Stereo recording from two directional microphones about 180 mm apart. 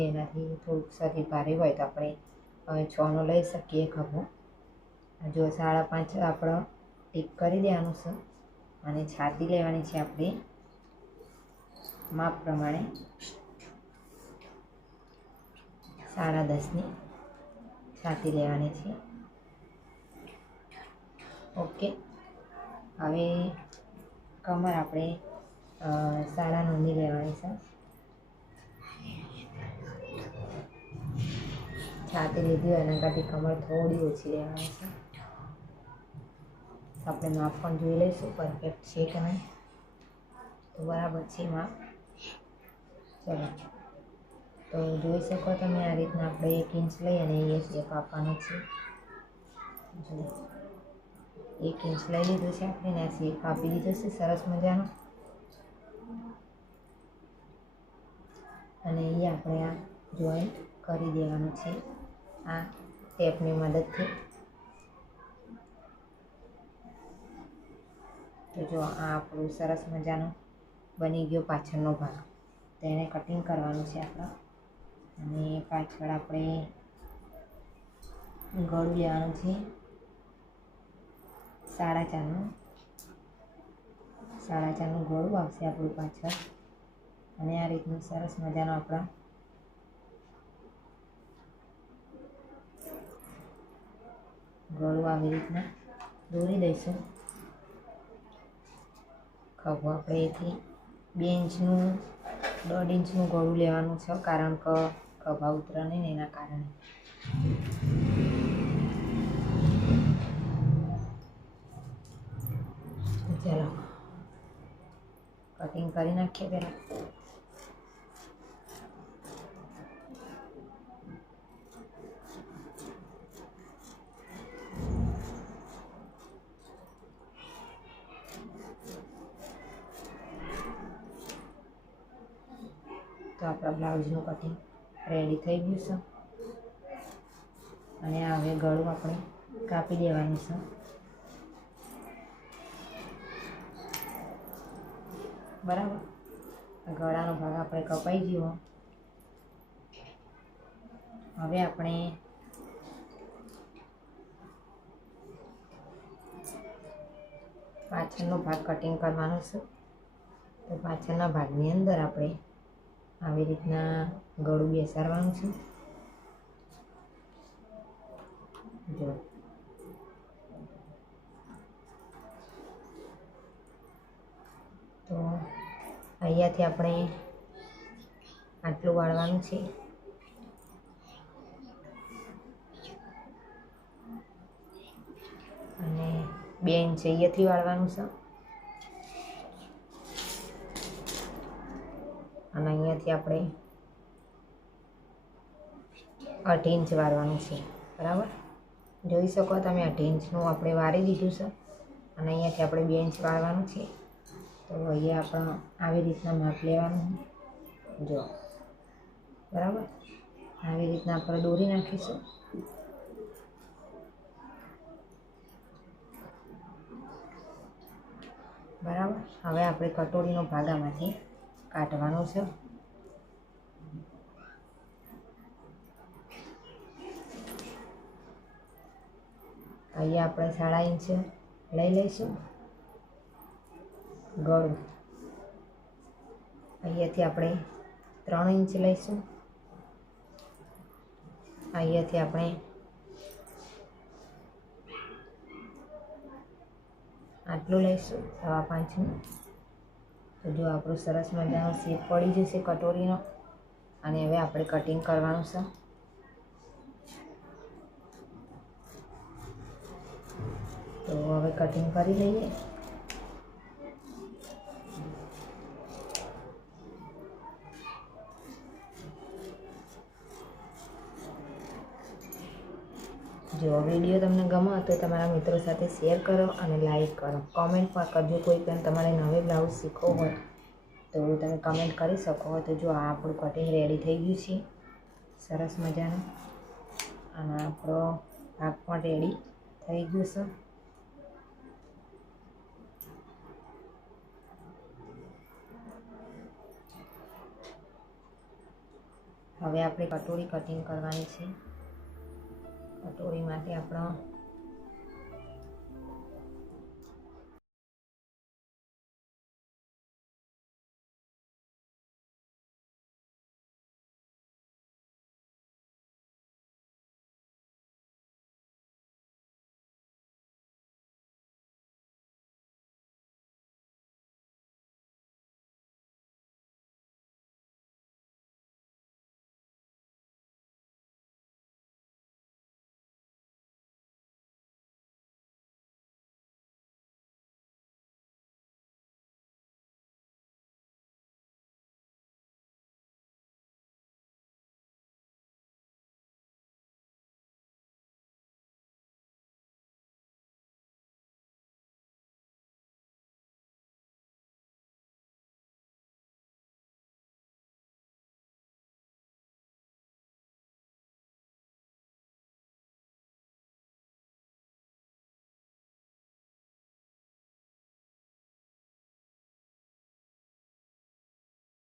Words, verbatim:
એનાથી થોડુંક શરીર ભારે હોય તો આપણે છનો લઈ શકીએ ખભો. જો સાડા પાંચ આપણે ટીપ કરી દેવાનું છે અને છાતી લેવાની છે આપણે માપ પ્રમાણે સાડા દસની છાતી લેવાની છે. ઓકે, હવે કમર આપણે સાડા નવની લેવાની છે. છાતી લીધી હોય એના કરતી કમર થોડી ઓછી લેવાની છે. આપણે માપ પણ જોઈ લઈશું પરફેક્ટ છે કે નહીં. તો બરાબર છે માપ. ચલો, તો જોઈ શકો તમે આ રીતના આપણે એક ઇંચ લઈ અને એ શેપ આપવાનો છે. જો એક ઇંચ લઈ લીધું છે આપણે ને શેપ આપી દીધો છે સરસ મજાનો. અને એ આપણે આ જોઈન્ટ કરી દેવાનું છે આ ટેપની મદદથી. તો જો આ આપણું સરસ મજાનો બની ગયો પાછળનો ભાગ. તો એને કટિંગ કરવાનું છે આપણે. અને પાછળ આપણે ગળું લેવાનું છે સાડા ચારનું સાડા ચારનું ગળું આવશે આપણું પાછળ. અને આ રીતનું સરસ મજાનો આપણા ગળું આવી રીતના દોરી દઈશું. ખભો આપણે એથી બે ઇંચનું દોઢ ઇંચનું ગળું લેવાનું છે કારણ કે ખભા ઉતરે નહીં એના કારણે. ચાલો કટિંગ કરી નાખીએ પહેલાં. તો આપણા બ્લાઉઝનું કટિંગ રેડી થઈ ગયું છે. અને આ હવે ગળું આપણે કાપી દેવાનું છે. બરાબર, ગળાનો ભાગ આપણે કપાઈ ગયો. હવે આપણે પાછળનો ભાગ કટિંગ કરવાનો છે. તો પાછળના ભાગની અંદર આપણે આવી રીતના ગળું બેસાડવાનું છે. જો તો અહીંયાથી આપણે આટલું વાળવાનું છે. અને બે ઇંચ અહીંયાથી વાળવાનું છે. અને અહીંયાથી આપણે અઢી ઇંચ વારવાનું છે બરાબર। જોઈ શકો તમે અઢી ઇંચનું આપણે વારી દીધું છે અને અહીંયાથી આપણે બે ઇંચ વારવાનું છે। તો અહીંયા આપણે આવી રીતના માપ લેવાનું જો બરાબર। આવી રીતના આપણે દોરી નાખીશું। બરાબર। હવે આપણે કટોરીનો ભાગ આમાંથી કાઢવાનો છે। અહીંયા આપણે સાડા ઇંચ લઈ લઈશું ગળું। અહીંયાથી આપણે ત્રણ ઇંચ લઈશું। અહીંયાથી આપણે આટલું લઈશું સવા પાંચનું। તો જો આપણું સરસ મજાનો શેપ પડી જશે કટોરીનો અને હવે આપણે કટિંગ કરવાનું છે। તો હવે કટિંગ કરી લઈએ। જો વિડીયો તમને ગમે તો તમારા મિત્રો સાથે શેર કરો અને લાઈક કરો, કમેન્ટ પણ કરજો। કોઈ પણ તમારે નવી બ્લાઉઝ શીખવો હોય તો તમે કમેન્ટ કરી શકો। તો જો આ આપણું કટિંગ રેડી થઈ ગયું છે સરસ મજાનું અને આપણો ભાગ પણ રેડી થઈ ગયો છે। હવે આપણે કટોરી કટિંગ કરવાની છે। કટોરી માટે આપણો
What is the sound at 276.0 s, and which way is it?
Speech, 10° left (ahead or behind).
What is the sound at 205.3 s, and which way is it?
Speech, 15° left (ahead or behind).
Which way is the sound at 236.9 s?
15° left (ahead or behind).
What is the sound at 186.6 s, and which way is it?
A woman's voice, centre (ahead or behind).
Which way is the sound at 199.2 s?
5° left (ahead or behind).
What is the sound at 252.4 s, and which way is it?
A woman's voice, 10° left (ahead or behind).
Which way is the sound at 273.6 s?
5° right (ahead or behind).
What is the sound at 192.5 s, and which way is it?
A woman's voice, centre (ahead or behind).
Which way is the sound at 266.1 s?
25° left (ahead or behind).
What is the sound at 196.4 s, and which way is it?
A woman's voice, 5° left (ahead or behind).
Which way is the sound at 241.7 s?
Centre (ahead or behind).